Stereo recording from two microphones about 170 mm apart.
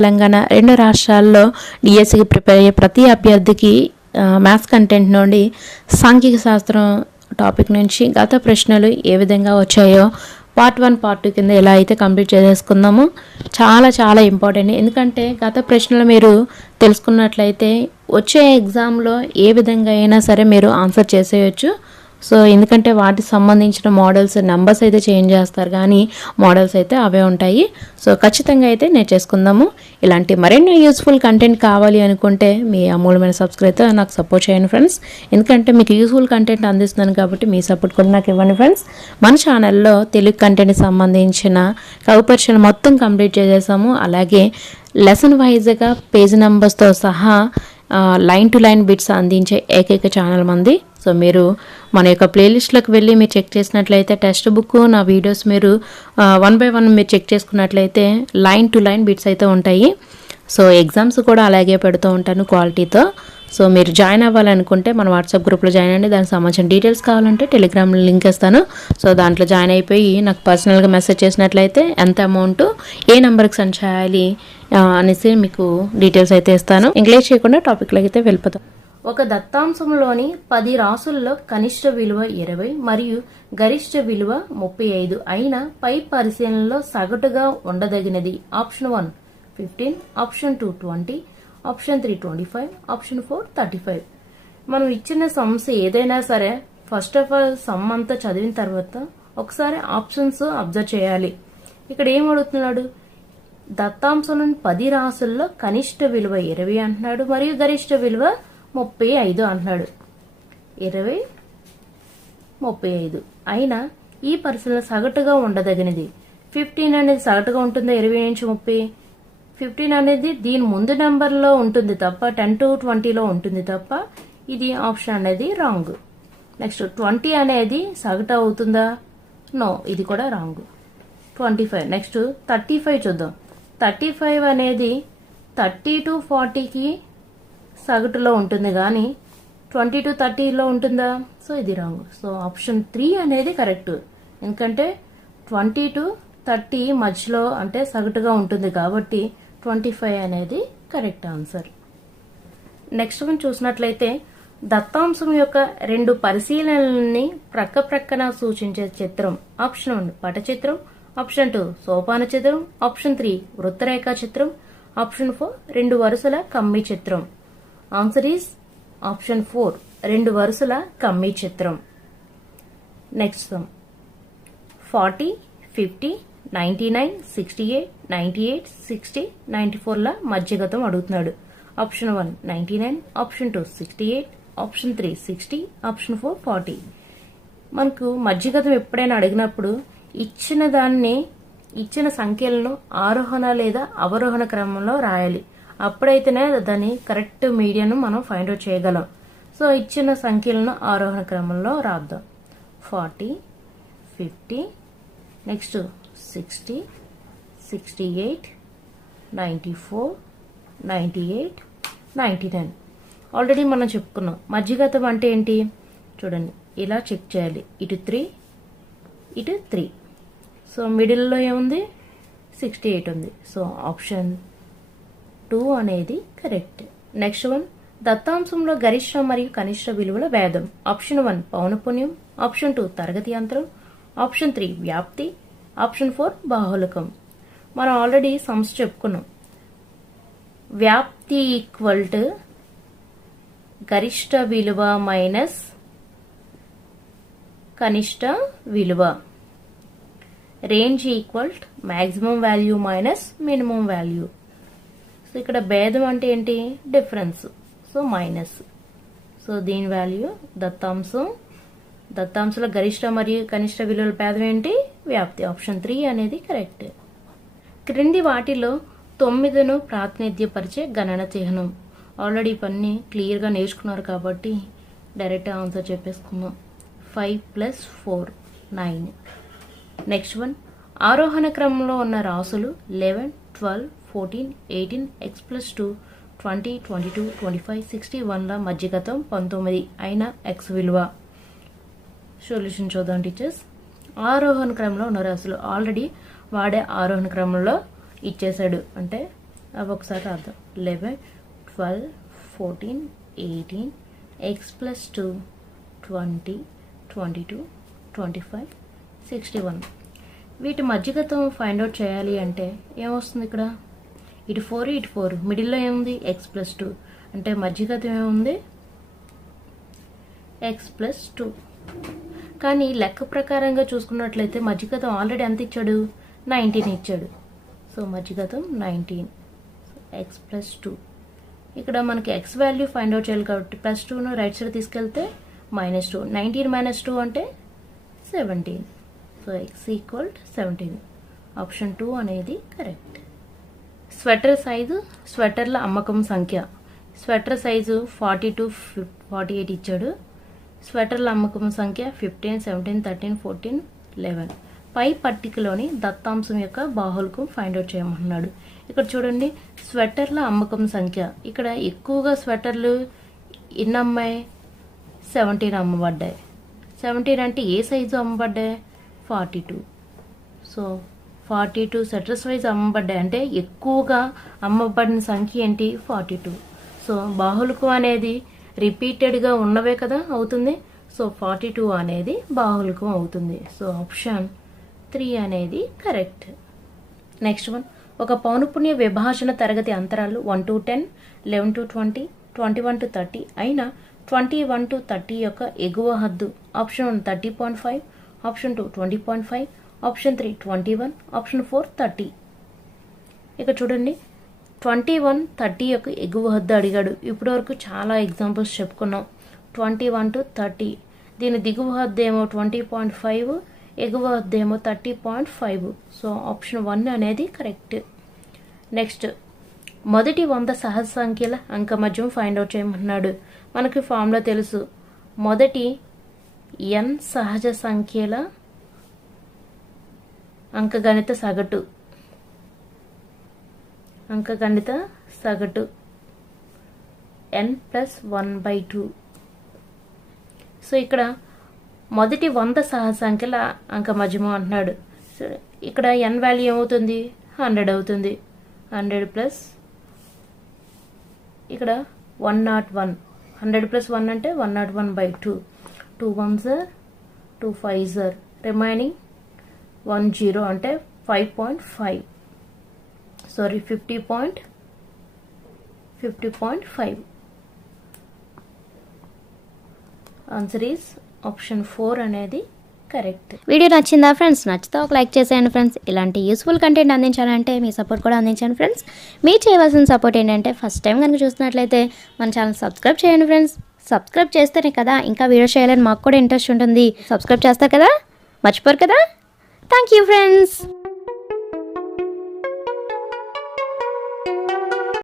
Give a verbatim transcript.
తెలంగాణ రెండు రాష్ట్రాల్లో డిఎస్సికి ప్రిపేర్ అయ్యే ప్రతి అభ్యర్థికి మ్యాథ్స్ కంటెంట్ నుండి సాంఘిక శాస్త్రం టాపిక్ నుంచి గత ప్రశ్నలు ఏ విధంగా వచ్చాయో పార్ట్ వన్ పార్ట్ టూ కింద ఎలా అయితే కంప్లీట్ చేసేసుకుందాము. చాలా చాలా ఇంపార్టెంట్, ఎందుకంటే గత ప్రశ్నలు మీరు తెలుసుకున్నట్లయితే వచ్చే ఎగ్జామ్లో ఏ విధంగా అయినా సరే మీరు ఆన్సర్ చేసేయచ్చు. సో ఎందుకంటే వాటికి సంబంధించిన మోడల్స్ నెంబర్స్ అయితే చేంజ్ చేస్తారు, కానీ మోడల్స్ అయితే అవే ఉంటాయి. సో ఖచ్చితంగా అయితే నేర్చేసుకుందాము. ఇలాంటి మరెన్నో యూస్ఫుల్ కంటెంట్ కావాలి అనుకుంటే మీ అమూల్యమైన సబ్స్క్రైబ్ నాకు సపోర్ట్ చేయండి ఫ్రెండ్స్. ఎందుకంటే మీకు యూస్ఫుల్ కంటెంట్ అందిస్తున్నాను కాబట్టి మీ సపోర్ట్ కూడా నాకు ఇవ్వండి ఫ్రెండ్స్. మన ఛానల్లో తెలుగు కంటెంట్కి సంబంధించిన కవి పరీక్షలు మొత్తం కంప్లీట్ చేసేసాము. అలాగే లెసన్ వైజ్గా పేజ్ నెంబర్స్తో సహా లైన్ టు లైన్ బిట్స్ అందించే ఏకైక ఛానల్ మంది. సో మీరు మన యొక్క ప్లేలిస్ట్లోకి వెళ్ళి మీరు చెక్ చేసినట్లయితే టెక్స్ట్ బుక్ నా వీడియోస్ మీరు వన్ బై వన్ మీరు చెక్ చేసుకున్నట్లయితే లైన్ టు లైన్ బిట్స్ అయితే ఉంటాయి. సో ఎగ్జామ్స్ కూడా అలాగే పెడుతూ ఉంటాను క్వాలిటీతో. సో మీరు జాయిన్ అవ్వాలనుకుంటే మన వాట్సాప్ గ్రూప్లో జాయిన్ అండి. దానికి సంబంధించిన డీటెయిల్స్ కావాలంటే టెలిగ్రామ్ లింక్ ఇస్తాను. సో దాంట్లో జాయిన్ అయిపోయి నాకు పర్సనల్గా మెసేజ్ చేసినట్లయితే ఎంత అమౌంట్ ఏ నెంబర్కి సెండ్ చేయాలి అనేసి మీకు డీటెయిల్స్ అయితే ఇస్తాను. ఇంగ్లీష్ చేయకుండా టాపిక్లోకి అయితే వెళ్ళిపోతాం. ఒక దత్తాంశంలోని పది రాసుల్లో కనిష్ట విలువ ఇరవై మరియు గరిష్ట విలువ ముప్పై ఐదు అయిన పై పరిశీలనలో సగటుగా ఉండదగినది. Option one fifteen, option two twenty, option three twenty five, option four thirty five. మనం ఇచ్చిన సమస్య ఏదైనా సరే ఫస్ట్ ఆఫ్ ఆల్ సమ్ అంతా చదివిన తర్వాత ఒకసారి ఆప్షన్స్ అబ్జర్వ్ చేయాలి. ఇక్కడ ఏం అడుగుతున్నాడు? దత్తాంశంలోని పది రాసుల్లో కనిష్ట విలువ ఇరవై అంటున్నాడు మరియు గరిష్ట విలువ ముప్పై ఐదు అంటున్నాడు. ఇరవై ముప్పై ఐదు అయినా ఈ పరిశీలన సగటుగా ఉండదగినది. ఫిఫ్టీన్ అనేది సగటుగా ఉంటుందా? ఇరవై నుంచి ముప్పై. ఫిఫ్టీన్ అనేది దీని ముందు నెంబర్లో ఉంటుంది తప్ప టెన్ టు ట్వంటీలో ఉంటుంది తప్ప ఇది ఆప్షన్ అనేది రాంగ్. నెక్స్ట్ ట్వంటీ అనేది సగటు అవుతుందా? నో, ఇది కూడా wrong. Twenty five. Next thirty five చూద్దాం. థర్టీ ఫైవ్ అనేది థర్టీ టు ఫార్టీకి సగటులో ఉంటుంది కానీ ట్వంటీ టు థర్టీలో ఉంటుందా? సో ఇది రాంగ్. సో ఆప్షన్ త్రీ అనేది కరెక్ట్, ఎందుకంటే ట్వంటీ టు థర్టీ మధ్యలో అంటే సగటుగా ఉంటుంది కాబట్టి ట్వంటీ ఫైవ్ అనేది కరెక్ట్ ఆన్సర్. నెక్స్ట్ మనం చూసినట్లయితే దత్తాంశం యొక్క రెండు పరిశీలనల్ని ప్రక్క ప్రక్కన సూచించే చిత్రం. ఆప్షన్ వన్ పటచిత్రం, ఆప్షన్ టూ సోపాన చిత్రం, ఆప్షన్ త్రీ వృత్తరేఖా చిత్రం, ఆప్షన్ ఫోర్ రెండు వరుసల కమ్మి చిత్రం. ఆన్సర్ ఈస్ ఆప్షన్ ఫోర్ రెండు వరుసల కమ్మి చిత్రం. Next some forty, fifty, ninety nine, sixty eight, ninety eight, sixty, ninety ఫోర్ల మధ్యగతం అడుగుతున్నాడు. Option one ninety nine, option two sixty eight, option three sixty, option four forty. మనకు మధ్యగతం ఎప్పుడైనా అడిగినప్పుడు ఇచ్చిన దాన్ని ఇచ్చిన సంఖ్యలను ఆరోహణ లేదా అవరోహణ క్రమంలో రాయాలి. అప్పుడైతేనే దాన్ని కరెక్ట్ మీడియాను మనం ఫైండ్ అవుట్ చేయగలం. సో ఇచ్చిన సంఖ్యలను ఆరోహణ క్రమంలో రాద్దాం. Forty, fifty, next sixty, sixty eight, ninety four, ninety eight, ninety nine. Already మనం చెప్పుకున్నాం మధ్యగతం అంటే ఏంటి చూడండి, ఇలా చెక్ చేయాలి. ఇటు త్రీ, ఇటు త్రీ. సో మిడిల్లో ఏముంది? సిక్స్టీ ఎయిట్ ఉంది. సో ఆప్షన్ టూ అనేది కరెక్ట్. నెక్స్ట్ వన్ దత్తాంశంలో గరిష్ట మరియు కనిష్ట విలువల భేదం. ఆప్షన్ వన్ పౌనపుణ్యం, ఆప్షన్ టూ తరగతి అంతరం, ఆప్షన్ త్రీ వ్యాప్తి, ఆప్షన్ ఫోర్ బాహుళకం. మనం ఆల్రెడీ సమ్స్ చెప్పుకున్నాం. వ్యాప్తి ఈక్వల్ టు గరిష్ట విలువ మైనస్ కనిష్ట విలువ. Range equal maximum value minus minimum value. So ఇక్కడ భేదం అంటే ఏంటి? డిఫరెన్స్. So minus. సో దీని వాల్యూ దత్తాంశం. దత్తాంశంలో గరిష్ట మరియు కనిష్ట విలువల భేదం ఏంటి? వ్యాప్తి. ఆప్షన్ త్రీ అనేది కరెక్ట్. క్రింది వాటిలో తొమ్మిదిను ప్రాతినిధ్యపరిచే గణన చిహ్నం. ఆల్రెడీ పన్ని క్లియర్గా నేర్చుకున్నారు కాబట్టి direct answer చెప్పేసుకుందాం. Five plus four nine. Next one, ఆరోహణ క్రమంలో ఉన్న రాసులు eleven twelve fourteen eighteen X plus two twenty twenty two twenty five sixty వన్ల మధ్యగతం పంతొమ్మిది అయిన ఎక్స్ విలువ. సొల్యూషన్ చూద్దాం టీచర్స్. ఆరోహణ క్రమంలో ఉన్న రాసులు ఆల్రెడీ వాడే ఆరోహణ క్రమంలో ఇచ్చేసాడు, అంటే అవి ఒకసారి రాద్దాం. Eleven twelve fourteen eighteen X plus two twenty twenty two twenty five sixty one. వీటి మధ్యగతం ఫైండ్ అవుట్ చేయాలి అంటే ఏమొస్తుంది? ఇక్కడ ఇటు ఫోర్ ఇటు ఫోర్, మిడిల్లో ఏముంది? ఎక్స్ ప్లస్ టూ, అంటే మధ్యగతం ఏముంది? X plus two. కానీ లెక్క ప్రకారంగా చూసుకున్నట్లయితే మధ్యగతం ఆల్రెడీ ఎంత ఇచ్చాడు? నైన్టీన్ ఇచ్చాడు. So మధ్యగతం nineteen, X plus two. ఇక్కడ మనకి ఎక్స్ వాల్యూ ఫైండ్ అవుట్ చేయాలి కాబట్టి ప్లస్ టూను రైట్ సైడ్ తీసుకెళ్తే minus two, nineteen minus two అంటే seventeen. So X equal seventeen. Option two అనేది కరెక్ట్. స్వెటర్ సైజు, స్వెటర్ల అమ్మకం సంఖ్య. Sweater size forty to forty eight ఇచ్చాడు. స్వెటర్ల అమ్మకం సంఖ్య fifteen seventeen thirteen fourteen eleven. పై పట్టికలోని దత్తాంశం యొక్క బాహుల్కం ఫైండ్ అవుట్ చేయమంటున్నాడు. ఇక్కడ చూడండి, స్వెటర్ల అమ్మకం సంఖ్య. ఇక్కడ ఎక్కువగా స్వెటర్లు ఎన్ని అమ్మాయి? సెవెంటీన్ అమ్మబడ్డాయి. సెవెంటీన్ అంటే ఏ size అమ్మబడ్డాయి? Forty two. So forty two sweaters wise అమ్మబడ్డాయి, అంటే ఎక్కువగా అమ్మబడిన సంఖ్య ఏంటి? Forty two. సో బాహుల్కం అనేది రిపీటెడ్గా ఉన్నవే కదా అవుతుంది. సో ఫార్టీ టూ అనేది బాహుల్కం అవుతుంది. సో ఆప్షన్ త్రీ అనేది కరెక్ట్. నెక్స్ట్ వన్, ఒక పౌనపుణ్య విభాజన తరగతి అంతరాలు one to ten eleven to twenty twenty one to thirty అయిన ట్వంటీ వన్ టు థర్టీ యొక్క ఎగువ హద్దు. Option one thirty point five, option two twenty point five, option three twenty one, option four thirty. ఇక చూడండి, twenty one thirty యొక్క ఎగువ హద్దు అడిగాడు. ఇప్పటి వరకు చాలా ఎగ్జాంపుల్స్ చెప్పుకున్నాం. ట్వంటీ వన్ టు థర్టీ, దీని దిగువ హద్దు ఏమో ట్వంటీ పాయింట్ ఫైవ్, ఎగువ హద్దు ఏమో thirty point five. So option one అనేది కరెక్ట్. నెక్స్ట్, మొదటి వంద సహజ సంఖ్యల అంకమధ్యం ఫైండ్ అవుట్ చేయమన్నాడు. మనకి ఫార్ములా తెలుసు. మొదటి ఎన్ సహజ సంఖ్యల అంకగణిత సగటు, అంకగణిత సగటు ఎన్ plus one by two. So ఇక్కడ మొదటి వంద సహజ సంఖ్యల అంకమధ్యము అంటున్నాడు. సో ఇక్కడ ఎన్ వాల్యూ ఏమవుతుంది? హండ్రెడ్ అవుతుంది. హండ్రెడ్ ప్లస్ ఇక్కడ one not one, hundred plus one అంటే one not one by two. Two one జర్, two five జర్, remaining one zero అంటే five point five sorry fifty point fifty point five. Answer is option four అనేది correct. Video నచ్చిందా friends? నచ్చితే ఒక like చేసేయండి friends. ఇలాంటి useful content అందించాలంటే మీ support కూడా అందించండి friends. మీరు చేయవలసిన సపోర్ట్ ఏంటంటే ఫస్ట్ టైం కనుక చూస్తున్నట్లయితే మన ఛానల్ సబ్స్క్రైబ్ చేయండి ఫ్రెండ్స్. సబ్స్క్రైబ్ చేస్తేనే కదా ఇంకా వీడియో చేయాలని మాకు కూడా ఇంట్రెస్ట్ ఉంటుంది. సబ్స్క్రైబ్ చేస్తారు కదా, మర్చిపోరు కదా. Thank you friends.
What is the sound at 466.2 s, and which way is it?
Speech, 15° left (ahead or behind).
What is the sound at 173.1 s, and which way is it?
A woman's voice, 15° right (ahead or behind).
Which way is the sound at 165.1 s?
10° right (ahead or behind).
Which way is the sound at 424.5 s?
Centre (ahead or behind).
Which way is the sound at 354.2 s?
Centre (ahead or behind).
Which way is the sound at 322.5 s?
5° right (ahead or behind).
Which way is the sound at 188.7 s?
15° right (ahead or behind).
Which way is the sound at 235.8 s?
10° right (ahead or behind).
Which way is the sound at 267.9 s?
5° right (ahead or behind).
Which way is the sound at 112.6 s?
20° right (ahead or behind).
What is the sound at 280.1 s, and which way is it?
A woman's voice, 5° right (ahead or behind).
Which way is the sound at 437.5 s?
10° left (ahead or behind).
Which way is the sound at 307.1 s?
5° right (ahead or behind).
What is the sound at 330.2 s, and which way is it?
A woman's voice, 5° right (ahead or behind).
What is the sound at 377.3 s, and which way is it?
A woman's voice, 5° right (ahead or behind).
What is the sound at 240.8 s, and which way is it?
A woman's voice, 10° right (ahead or behind).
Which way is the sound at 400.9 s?
5° left (ahead or behind).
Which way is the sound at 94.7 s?
15° right (ahead or behind).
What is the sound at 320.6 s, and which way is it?
Speech, 5° right (ahead or behind).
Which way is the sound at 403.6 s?
5° left (ahead or behind).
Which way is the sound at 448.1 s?
5° left (ahead or behind).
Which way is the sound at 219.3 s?
10° right (ahead or behind).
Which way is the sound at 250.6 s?
10° right (ahead or behind).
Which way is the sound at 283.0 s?
5° right (ahead or behind).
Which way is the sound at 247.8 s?
10° right (ahead or behind).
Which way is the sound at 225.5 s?
10° right (ahead or behind).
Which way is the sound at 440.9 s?
Centre (ahead or behind).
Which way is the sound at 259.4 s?
10° right (ahead or behind).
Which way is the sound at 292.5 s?
5° right (ahead or behind).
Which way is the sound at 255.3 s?
5° right (ahead or behind).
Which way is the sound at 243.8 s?
10° right (ahead or behind).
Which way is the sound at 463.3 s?
10° left (ahead or behind).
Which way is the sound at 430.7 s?
Centre (ahead or behind).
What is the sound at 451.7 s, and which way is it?
A woman's voice, 10° left (ahead or behind).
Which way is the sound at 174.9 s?
10° right (ahead or behind).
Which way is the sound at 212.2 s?
15° right (ahead or behind).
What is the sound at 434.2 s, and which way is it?
Speech, 10° left (ahead or behind).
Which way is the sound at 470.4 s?
10° left (ahead or behind).